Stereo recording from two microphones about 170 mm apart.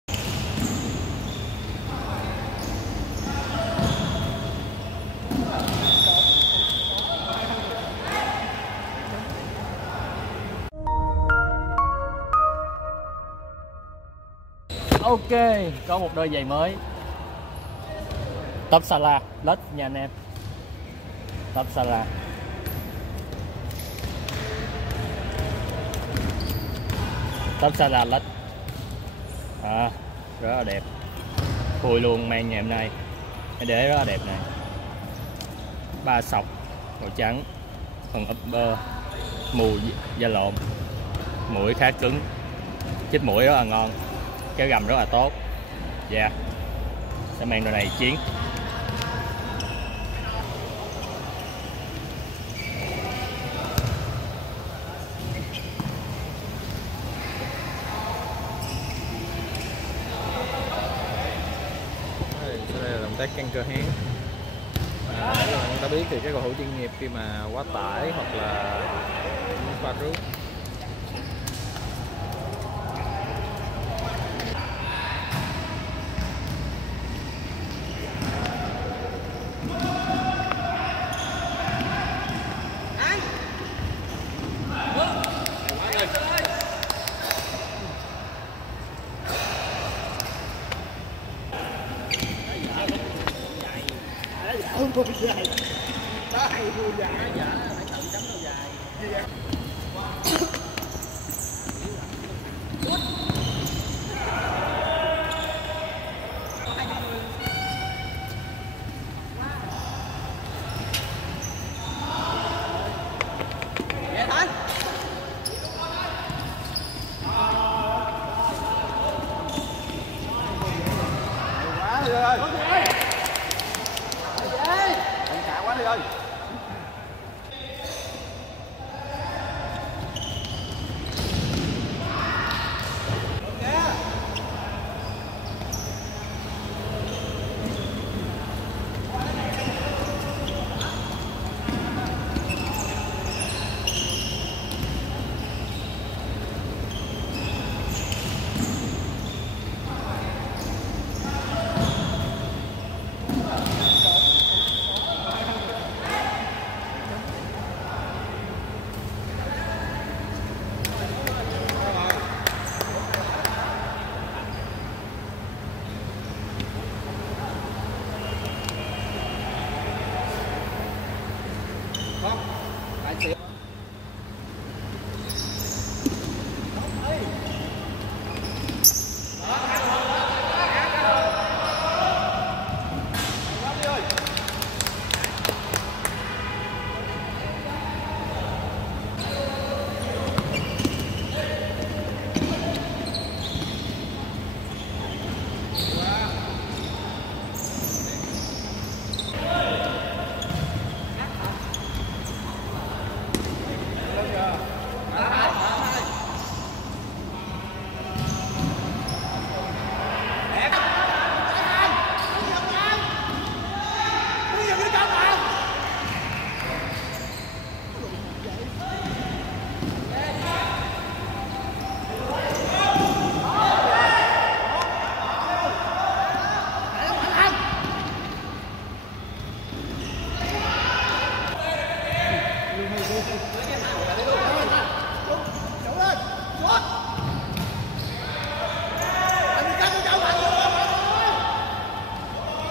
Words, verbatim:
Ok, có một đôi giày mới. Top Salah, lết nha anh em. Top Salah. Top Salah lết. À, rất là đẹp. Khui luôn, mang ngày hôm nay. Cái đế rất là đẹp này. Ba sọc màu trắng, phần upper mù da lộn, mũi khá cứng, chích mũi rất là ngon, cái gầm rất là tốt. Dạ yeah. Sẽ mang đồ này chiến. Đây là động tác căng cơ háng. À, chúng ta biết thì các cầu thủ chuyên nghiệp khi mà quá tải hoặc là pha rút Mùa dài đây mùa dài dạ phải tự chấm nó dài.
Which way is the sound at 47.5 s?
60° right (ahead or behind).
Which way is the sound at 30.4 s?
60° right (ahead or behind).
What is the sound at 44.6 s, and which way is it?
Speech, 65° right (ahead or behind).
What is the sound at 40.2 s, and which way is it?
Speech, 60° right (ahead or behind).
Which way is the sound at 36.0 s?
70° right (ahead or behind).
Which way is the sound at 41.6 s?
70° right (ahead or behind).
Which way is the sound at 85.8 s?
75° right (ahead or behind).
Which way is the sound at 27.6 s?
55° right (ahead or behind).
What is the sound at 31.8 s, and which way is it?
Speech, 55° right (ahead or behind).